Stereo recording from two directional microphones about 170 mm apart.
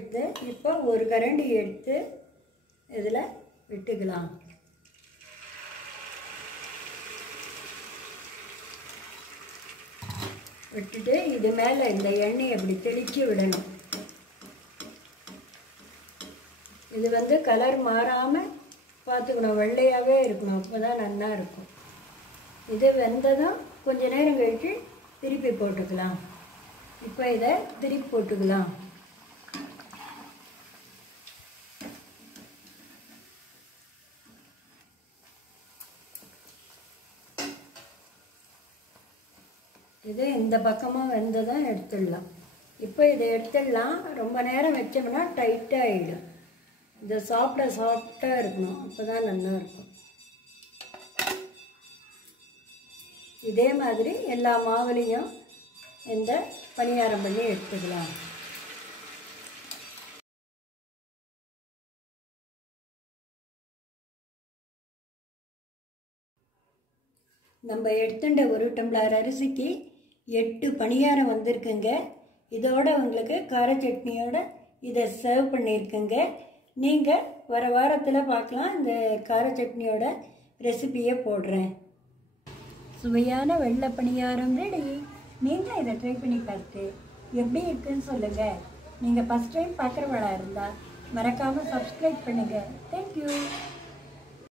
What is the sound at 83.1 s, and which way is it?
A woman's voice, 5° right (ahead or behind).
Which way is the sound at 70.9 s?
45° left (ahead or behind).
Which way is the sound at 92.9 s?
5° right (ahead or behind).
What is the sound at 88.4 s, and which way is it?
A woman's voice, 5° right (ahead or behind).